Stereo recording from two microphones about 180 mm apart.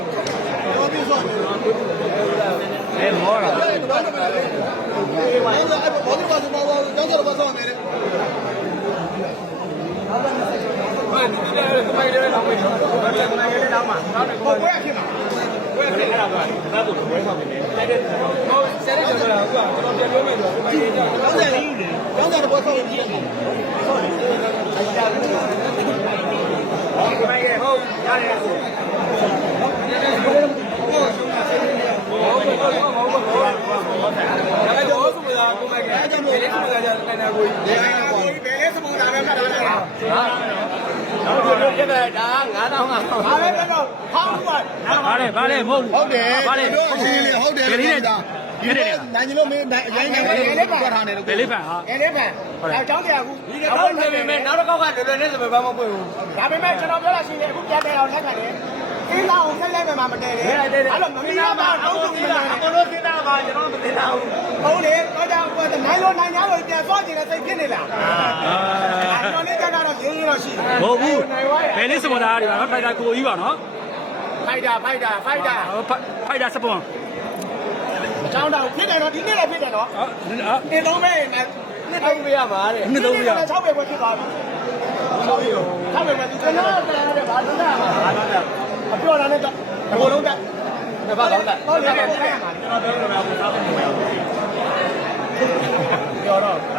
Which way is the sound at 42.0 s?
Centre (ahead or behind).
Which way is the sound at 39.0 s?
90° right.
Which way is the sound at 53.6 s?
40° left (ahead or behind).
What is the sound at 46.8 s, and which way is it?
A man's voice, 75° right (ahead or behind).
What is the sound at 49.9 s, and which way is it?
Speech, 55° right (ahead or behind).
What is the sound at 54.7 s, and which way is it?
A man's voice, 25° left (ahead or behind).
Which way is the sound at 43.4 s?
15° right (ahead or behind).